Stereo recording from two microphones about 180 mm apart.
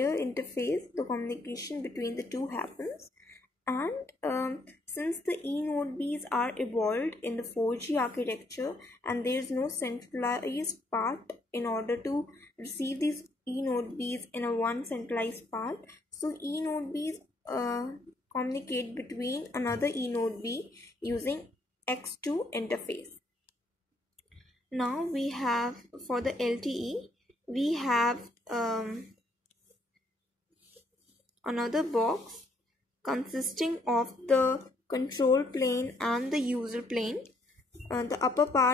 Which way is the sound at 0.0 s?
10° left (ahead or behind).